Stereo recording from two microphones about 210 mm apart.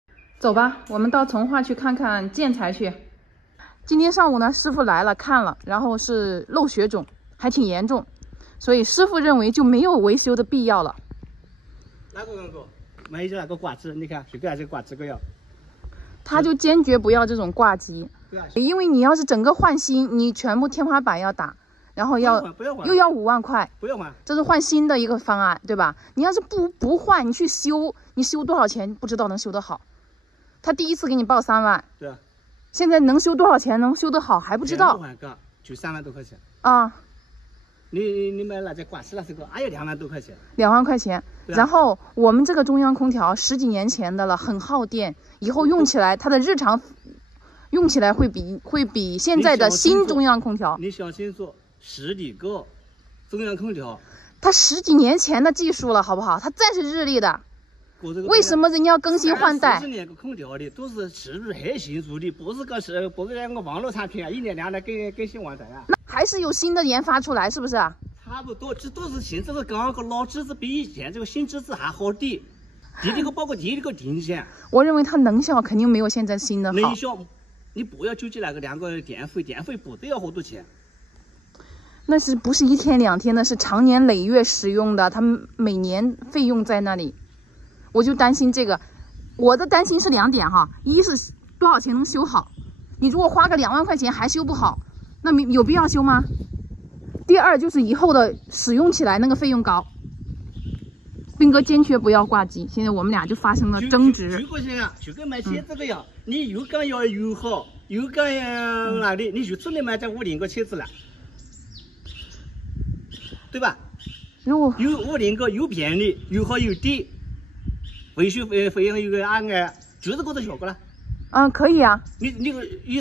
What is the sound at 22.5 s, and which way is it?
A man's voice, centre (ahead or behind).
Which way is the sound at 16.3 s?
5° left (ahead or behind).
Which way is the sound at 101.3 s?
5° left (ahead or behind).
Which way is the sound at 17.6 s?
10° left (ahead or behind).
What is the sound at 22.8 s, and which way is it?
A woman's voice, 10° left (ahead or behind).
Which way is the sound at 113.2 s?
5° left (ahead or behind).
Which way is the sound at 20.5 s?
15° left (ahead or behind).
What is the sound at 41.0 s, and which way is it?
Speech, 10° left (ahead or behind).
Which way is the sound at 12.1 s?
5° left (ahead or behind).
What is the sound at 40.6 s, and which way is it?
A woman's voice, 15° left (ahead or behind).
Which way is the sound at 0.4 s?
5° left (ahead or behind).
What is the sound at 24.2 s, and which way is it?
A woman's voice, 15° left (ahead or behind).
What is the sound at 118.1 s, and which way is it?
A woman's voice, centre (ahead or behind).